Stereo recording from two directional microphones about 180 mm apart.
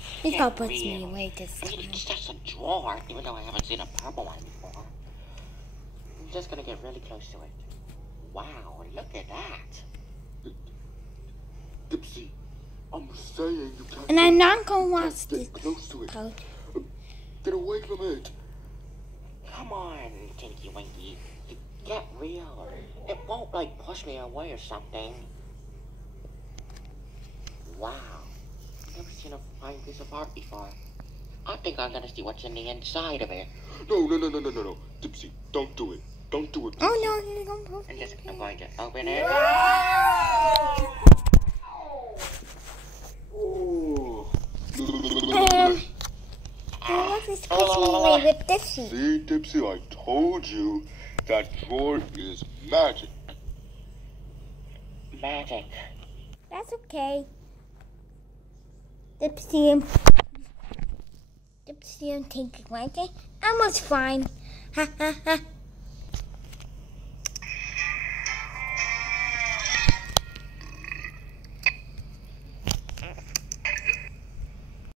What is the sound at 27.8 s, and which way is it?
Speech, 10° left (ahead or behind).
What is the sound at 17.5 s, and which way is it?
A man's voice, 20° right (ahead or behind).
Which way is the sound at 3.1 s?
20° right (ahead or behind).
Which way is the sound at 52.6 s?
15° right (ahead or behind).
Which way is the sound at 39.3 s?
10° left (ahead or behind).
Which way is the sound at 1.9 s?
5° left (ahead or behind).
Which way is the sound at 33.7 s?
10° left (ahead or behind).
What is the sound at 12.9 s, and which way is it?
Speech, 15° right (ahead or behind).